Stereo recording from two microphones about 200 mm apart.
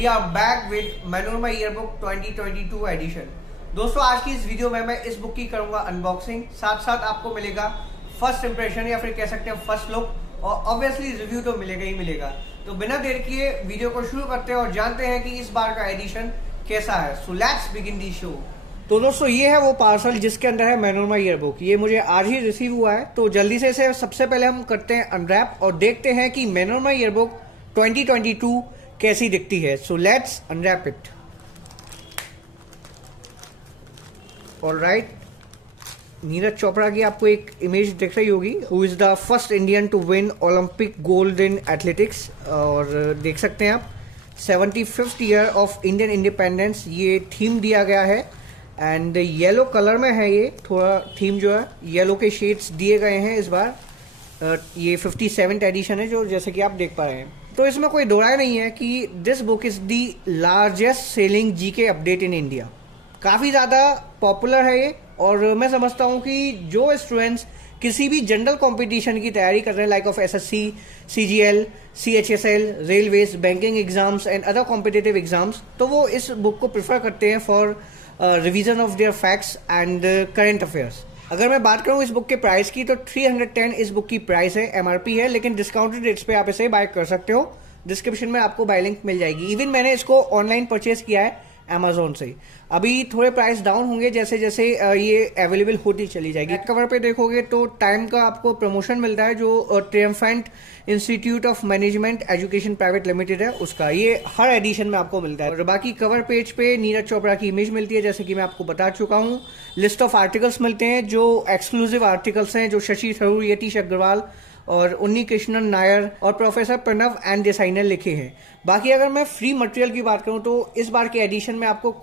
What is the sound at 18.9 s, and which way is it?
A woman's voice, 40° right (ahead or behind).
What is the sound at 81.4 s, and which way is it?
A man's voice, 45° right (ahead or behind).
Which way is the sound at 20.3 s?
40° right (ahead or behind).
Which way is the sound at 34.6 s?
55° right (ahead or behind).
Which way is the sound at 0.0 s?
Centre (ahead or behind).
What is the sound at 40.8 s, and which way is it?
Speech, 55° right (ahead or behind).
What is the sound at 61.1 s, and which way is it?
Speech, 50° right (ahead or behind).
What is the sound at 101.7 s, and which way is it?
Speech, 50° right (ahead or behind).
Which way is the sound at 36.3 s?
55° right (ahead or behind).